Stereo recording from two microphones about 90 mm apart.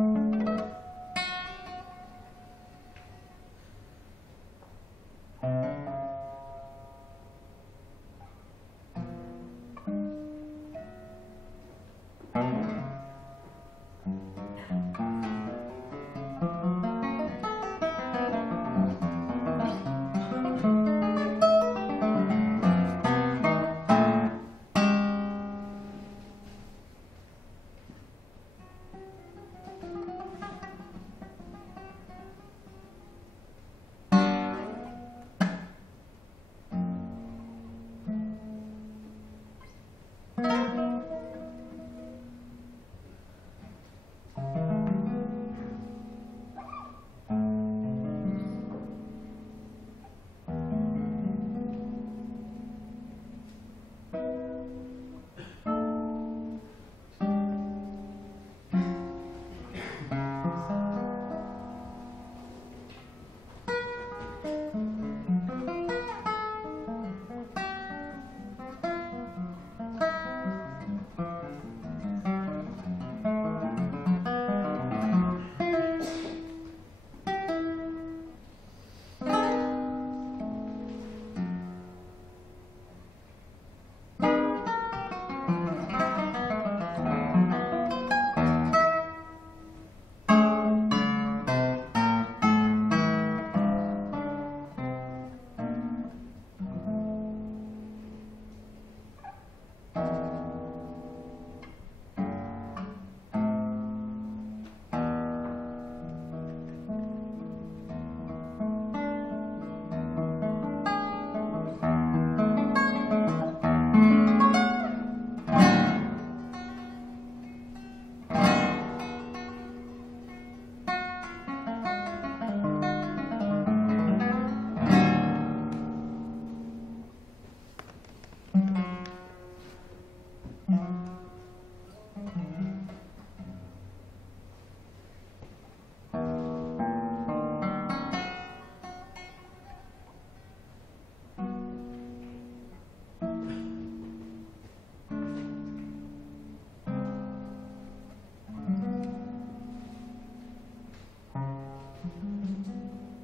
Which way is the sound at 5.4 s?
15° right (ahead or behind).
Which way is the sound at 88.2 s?
15° right (ahead or behind).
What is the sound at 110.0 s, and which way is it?
Music, centre (ahead or behind).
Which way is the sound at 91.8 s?
10° right (ahead or behind).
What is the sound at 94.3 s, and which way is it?
Guitar, 5° right (ahead or behind).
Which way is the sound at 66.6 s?
15° right (ahead or behind).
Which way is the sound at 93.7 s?
5° right (ahead or behind).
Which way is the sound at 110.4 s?
15° right (ahead or behind).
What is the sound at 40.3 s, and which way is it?
Music, 10° right (ahead or behind).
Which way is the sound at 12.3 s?
10° right (ahead or behind).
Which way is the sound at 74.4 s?
20° right (ahead or behind).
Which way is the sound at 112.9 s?
15° right (ahead or behind).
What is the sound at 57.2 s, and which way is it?
Guitar, 10° right (ahead or behind).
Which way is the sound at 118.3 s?
15° right (ahead or behind).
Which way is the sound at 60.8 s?
20° right (ahead or behind).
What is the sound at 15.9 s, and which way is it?
Music, 5° right (ahead or behind).